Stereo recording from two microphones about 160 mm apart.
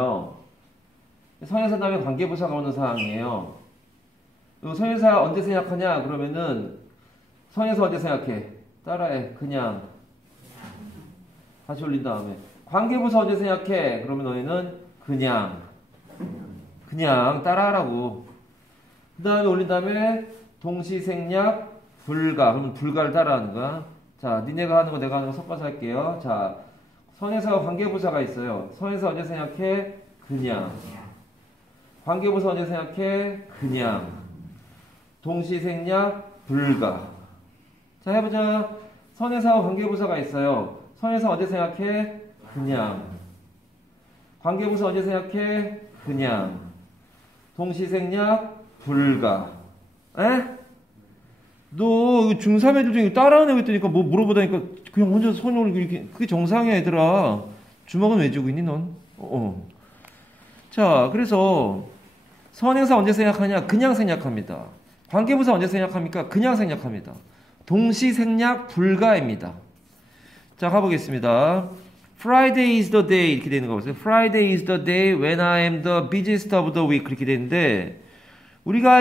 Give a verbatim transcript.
성형사담의 관계부사가 오는 상황이에요. 성형사 언제 생각하냐? 그러면은 성형사 언제 생각해? 따라해. 그냥 다시 올린 다음에 관계부사 언제 생각해? 그러면 너희는 그냥 그냥 따라하라고. 그 다음에 올린 다음에 동시생략 불가. 그러면 불가를 따라하는 거야. 자, 니네가 하는 거 내가 하는 거 섞어서 할게요. 자, 선에서 관계부사가 있어요. 선에서 언제 생각해? 그냥. 관계부사 언제 생각해? 그냥. 동시생략 불가. 자, 해보자. 선에서 관계부사가 있어요. 선에서 언제 생각해? 그냥. 관계부사 언제 생각해? 그냥. 동시생략 불가. 에? 너 중삼 애들 중에 따라하네 했더니까 뭐 물어보다니까 그냥 혼자 손을 이렇게. 그게 정상이야 얘들아. 주먹은 왜 쥐고 있니 넌? 어, 어. 자, 그래서 선행사 언제 생략하냐? 그냥 생략합니다. 관계부사 언제 생략합니까? 그냥 생략합니다. 동시생략 불가입니다. 자, 가보겠습니다. Friday is the day 이렇게 되는 거 보세요. Friday is the day when I am the busiest of the week 그렇게 되는데 우리가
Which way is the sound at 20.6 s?
25° left (ahead or behind).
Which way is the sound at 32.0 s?
20° left (ahead or behind).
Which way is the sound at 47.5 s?
20° left (ahead or behind).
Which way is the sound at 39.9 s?
20° left (ahead or behind).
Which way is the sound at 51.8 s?
5° left (ahead or behind).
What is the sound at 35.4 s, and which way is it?
A man's voice, 25° left (ahead or behind).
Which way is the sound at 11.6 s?
15° left (ahead or behind).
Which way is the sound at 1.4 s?
5° left (ahead or behind).